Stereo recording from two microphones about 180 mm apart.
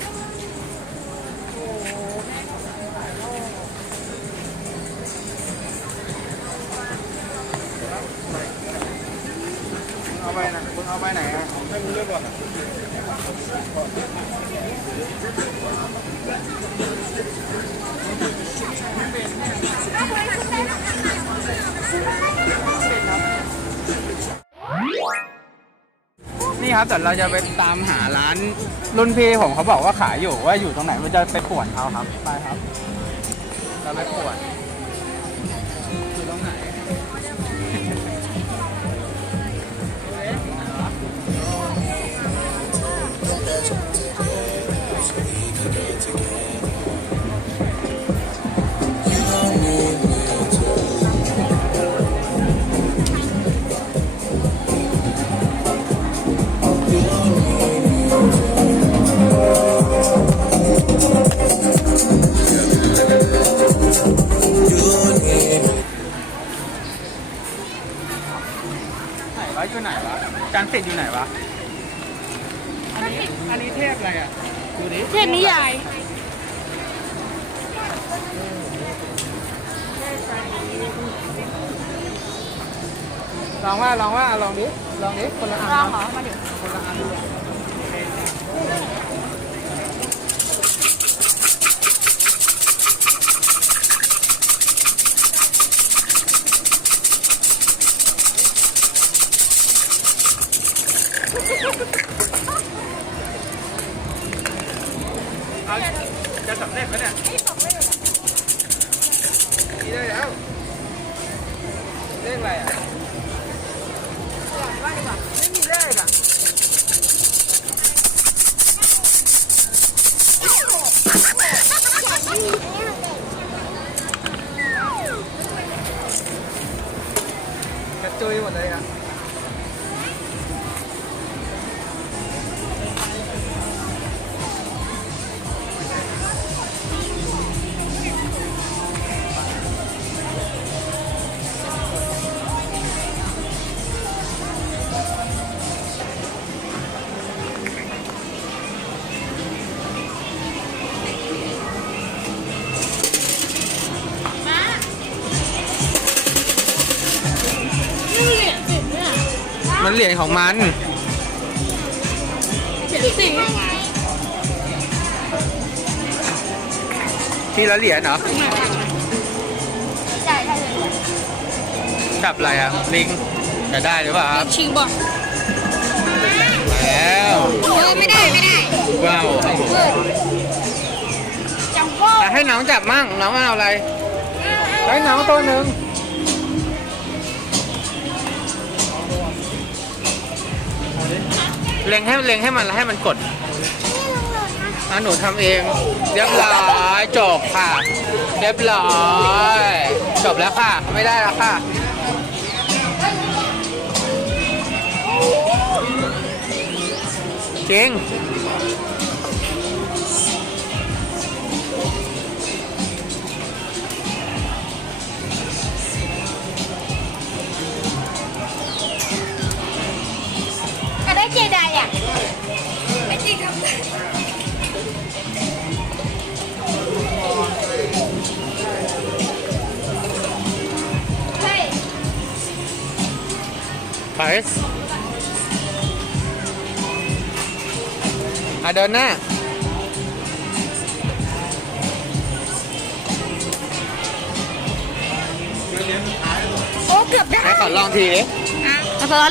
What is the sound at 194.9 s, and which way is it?
Speech, 5° right (ahead or behind).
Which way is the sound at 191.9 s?
5° left (ahead or behind).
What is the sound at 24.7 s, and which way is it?
Ding, centre (ahead or behind).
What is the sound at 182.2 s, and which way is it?
Speech, 5° left (ahead or behind).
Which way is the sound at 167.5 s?
15° left (ahead or behind).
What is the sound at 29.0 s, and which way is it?
Speech, 10° right (ahead or behind).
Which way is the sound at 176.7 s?
Centre (ahead or behind).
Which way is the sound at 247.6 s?
20° left (ahead or behind).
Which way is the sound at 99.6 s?
Centre (ahead or behind).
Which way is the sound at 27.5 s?
30° right (ahead or behind).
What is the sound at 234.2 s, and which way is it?
Speech, 10° left (ahead or behind).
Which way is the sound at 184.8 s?
10° left (ahead or behind).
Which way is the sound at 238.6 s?
10° left (ahead or behind).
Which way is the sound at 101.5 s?
Centre (ahead or behind).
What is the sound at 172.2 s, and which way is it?
Speech, 5° left (ahead or behind).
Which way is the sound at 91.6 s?
Centre (ahead or behind).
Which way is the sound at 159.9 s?
30° left (ahead or behind).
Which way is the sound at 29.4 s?
5° left (ahead or behind).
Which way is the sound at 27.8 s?
50° right (ahead or behind).